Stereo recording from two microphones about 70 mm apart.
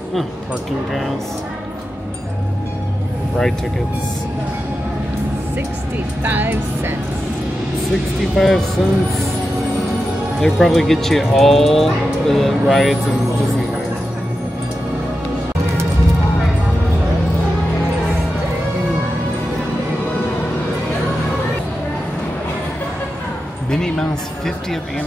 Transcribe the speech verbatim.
Oh, parking gas. Ride tickets. sixty-five cents. sixty-five cents. They'll probably get you all the rides in Disneyland. Minnie Mouse fiftieth anniversary.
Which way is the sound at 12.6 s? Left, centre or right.
Centre.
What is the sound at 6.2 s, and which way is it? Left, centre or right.
Speech, right.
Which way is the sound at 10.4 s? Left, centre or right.
Centre.